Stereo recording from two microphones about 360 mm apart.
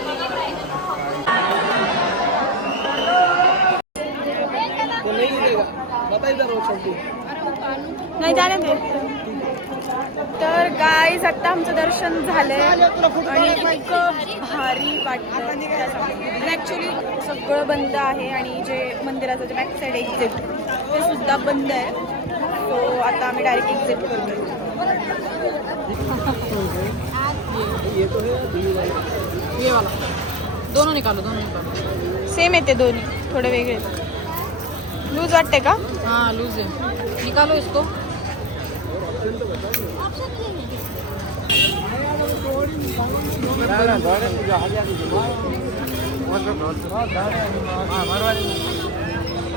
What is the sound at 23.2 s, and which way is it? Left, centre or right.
Speech, centre.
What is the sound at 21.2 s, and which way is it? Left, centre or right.
Speech, centre.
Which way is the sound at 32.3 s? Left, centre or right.
Centre.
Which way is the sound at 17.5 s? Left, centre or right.
Centre.